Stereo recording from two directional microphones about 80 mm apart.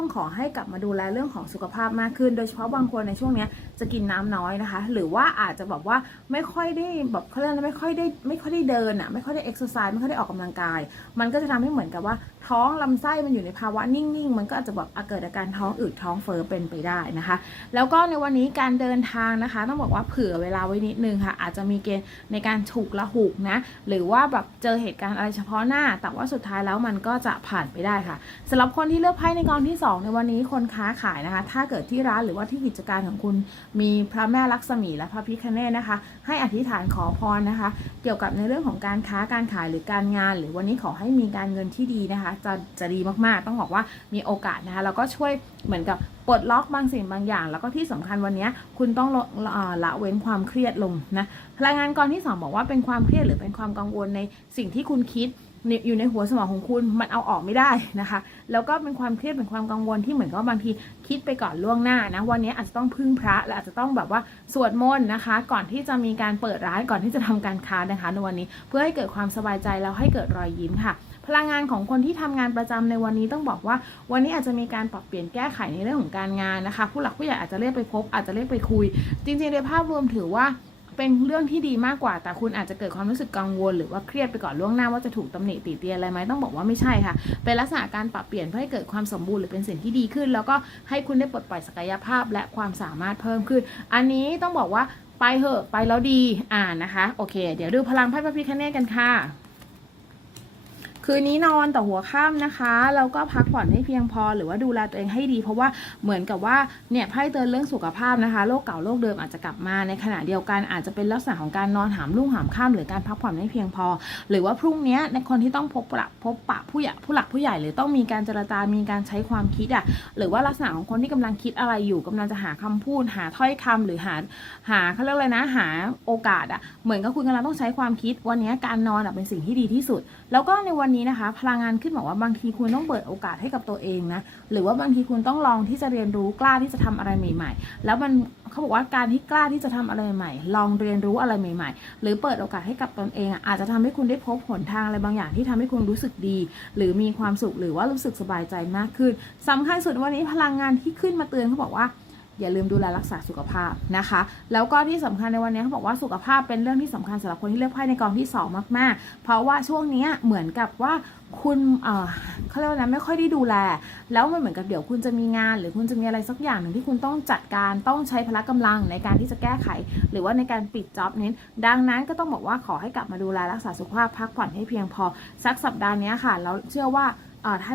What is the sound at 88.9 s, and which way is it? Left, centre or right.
Speech, centre.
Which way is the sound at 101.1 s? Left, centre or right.
Right.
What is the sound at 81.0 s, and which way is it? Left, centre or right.
A woman's voice, centre.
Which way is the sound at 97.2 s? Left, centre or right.
Centre.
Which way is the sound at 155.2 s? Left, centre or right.
Left.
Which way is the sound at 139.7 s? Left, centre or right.
Left.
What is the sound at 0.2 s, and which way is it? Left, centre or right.
A woman's voice, left.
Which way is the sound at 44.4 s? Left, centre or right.
Centre.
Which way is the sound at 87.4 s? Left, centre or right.
Centre.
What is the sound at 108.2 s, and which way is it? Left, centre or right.
Speech, centre.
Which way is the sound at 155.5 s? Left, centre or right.
Left.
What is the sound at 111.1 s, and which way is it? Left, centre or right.
A woman's voice, centre.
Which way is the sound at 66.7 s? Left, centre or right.
Left.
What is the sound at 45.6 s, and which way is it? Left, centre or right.
A woman's voice, centre.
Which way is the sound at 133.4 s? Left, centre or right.
Left.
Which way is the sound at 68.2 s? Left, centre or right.
Centre.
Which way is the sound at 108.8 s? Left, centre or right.
Centre.